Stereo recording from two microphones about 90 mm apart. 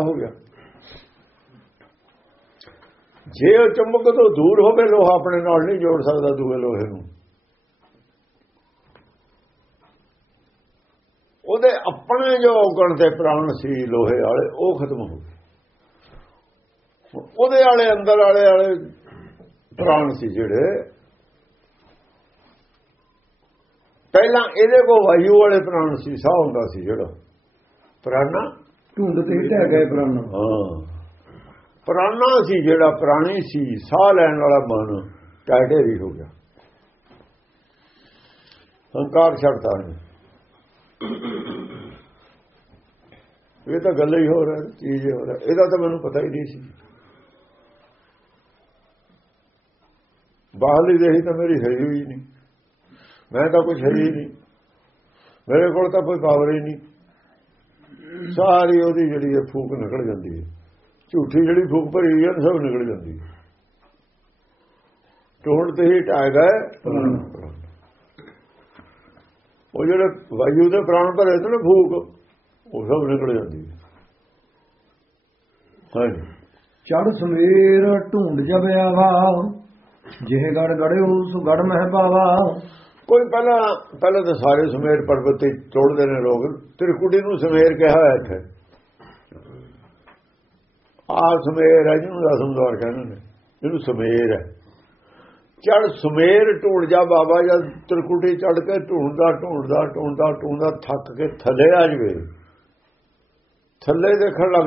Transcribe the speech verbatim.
ਹੋ ਗਿਆ। ਜੇ ਉਹ ਚੁੰਬਕ ਤੋਂ ਦੂਰ ਹੋਵੇ ਲੋਹਾ ਆਪਣੇ ਨਾਲ ਨਹੀਂ ਜੋੜ ਸਕਦਾ ਦੂਏ ਲੋਹੇ ਨੂੰ। ਉਹਦੇ ਆਪਣੇ ਜੋ ਔਗਣ ਤੇ ਪ੍ਰਾਣ ਸੀ ਲੋਹੇ ਵਾਲੇ ਉਹ ਖਤਮ ਹੋ ਗਏ। ਉਹਦੇ ਵਾਲੇ ਅੰਦਰ ਵਾਲੇ ਵਾਲੇ ਪ੍ਰਾਣ ਸੀ ਜਿਹੜੇ ਪਹਿਲਾਂ ਇਹਦੇ ਕੋਲ ਵਾਯੂ ਵਾਲੇ ਪ੍ਰਾਣ ਸੀ, ਸਾਹ ਹੁੰਦਾ ਸੀ ਜਿਹੜਾ ਪ੍ਰਾਣਾ ਢੂੰਡ ਤੇ ਢਹਿ ਗਏ ਪ੍ਰਾਣ। ਹਾਂ ਪ੍ਰਾਣਾ ਸੀ ਜਿਹੜਾ ਪ੍ਰਾਣੀ ਸੀ, ਸਾਹ ਲੈਣ ਵਾਲਾ ਮਨ ਟਾਇਟੇਰੀ ਹੋ ਗਿਆ, ਹੰਕਾਰ ਛੱਡਤਾ ਨਹੀਂ। ਇਹ ਤਾਂ ਗੱਲ ਹੀ ਹੋ ਰਿਹਾ, ਚੀਜ਼ ਹੋ ਰਿਹਾ, ਇਹਦਾ ਤਾਂ ਮੈਨੂੰ ਪਤਾ ਹੀ ਨਹੀਂ ਸੀ। ਬਾਹਰਲੀ ਦੇਹੀ ਤਾਂ ਮੇਰੀ ਹੈ ਹੀ ਨਹੀਂ, ਮੈਂ ਤਾਂ ਕੁਛ ਹੈ ਹੀ ਨਹੀਂ, ਮੇਰੇ ਕੋਲ ਤਾਂ ਕੋਈ ਪਾਵਰ ਹੀ ਨਹੀਂ। ਸਾਰੀ ਉਹਦੀ ਜਿਹੜੀ ਹੈ ਫੂਕ ਨਿਕਲ ਜਾਂਦੀ ਹੈ, ਝੂਠੀ ਜਿਹੜੀ ਫੂਕ ਭਰੀ ਹੋਈ ਹੈ ਸਭ ਨਿਕਲ ਜਾਂਦੀ ਹੈ। ਢੂੰਡ ਤੇ ਹੀ ਢਾਹ ਗਏ ਉਹ ਜਿਹੜੇ ਵਾਯੂ ਦੇ ਪ੍ਰਾਣ ਭਰੇ ਤੇ ਨਾ ਫੂਕ, ਉਹ ਸਭ ਨਿਕਲ ਜਾਂਦੀ ਹੈ। ਹਾਂਜੀ ਚੜ ਸਵੇਰ ਢੂੰਡ ਜਬਿਆ ਵਾ ਜਿਹੇ ਗੜ ਗੜਿਓ ਸੋ ਗੜ ਮਹਿ ਪਾਵਾ। ਕੋਈ ਪਹਿਲਾਂ ਪਹਿਲਾਂ ਤਾਂ ਸਾਰੇ ਸਮੇਰ ਪਰਬਤ ਤੋੜਦੇ ਨੇ ਲੋਕ, ਤ੍ਰਿਕੁਟੀ ਨੂੰ ਸਮੇਰ ਕਿਹਾ ਹੋਇਆ ਇੱਥੇ। ਆਹ ਸਮੇਰ ਹੈ ਜਿਹਨੂੰ ਦਸਮ ਦੌਰ ਕਹਿੰਦੇ ਨੇ, ਜਿਹਨੂੰ ਸਮੇਰ ਹੈ। ਚੜ ਸਮੇਰ ਢੂੰਡ ਜਾ ਬਾਬਾ, ਜਦ ਤ੍ਰਿਕੁਟੀ ਚੜ ਕੇ ਢੂੰਡਦਾ ਢੂੰਡਦਾ ਢੂੰਡਦਾ ਢੂੰਡਦਾ ਥੱਕ ਕੇ ਥੱਲੇ ਆ ਜਾਵੇ, ਥੱਲੇ ਦੇਖਣ ਲੱਗ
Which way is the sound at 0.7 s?
25° right (ahead or behind).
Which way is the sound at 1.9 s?
20° right (ahead or behind).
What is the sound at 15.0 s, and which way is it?
A man's voice, 25° left (ahead or behind).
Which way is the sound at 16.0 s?
20° left (ahead or behind).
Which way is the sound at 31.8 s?
Centre (ahead or behind).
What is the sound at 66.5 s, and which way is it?
Speech, 25° left (ahead or behind).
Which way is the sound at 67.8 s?
25° right (ahead or behind).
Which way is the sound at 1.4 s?
25° right (ahead or behind).